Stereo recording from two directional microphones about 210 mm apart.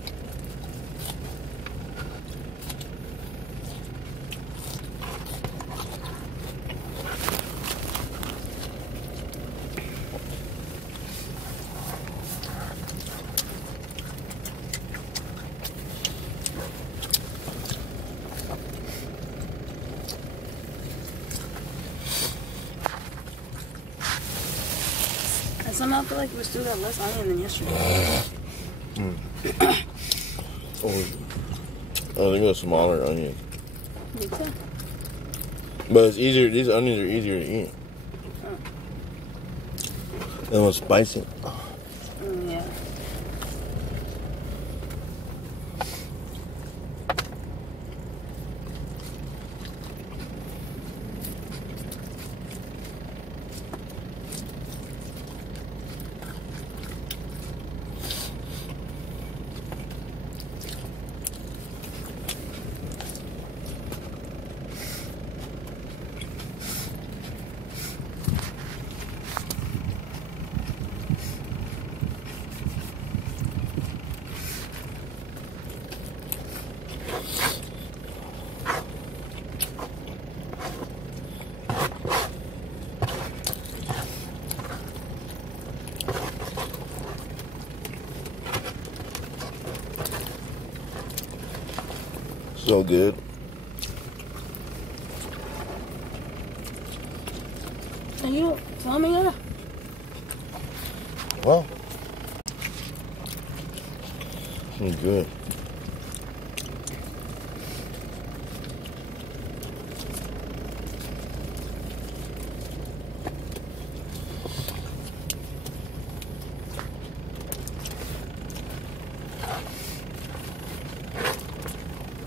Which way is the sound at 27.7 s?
20° left (ahead or behind).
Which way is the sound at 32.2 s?
30° left (ahead or behind).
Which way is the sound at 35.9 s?
30° left (ahead or behind).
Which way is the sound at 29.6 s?
30° left (ahead or behind).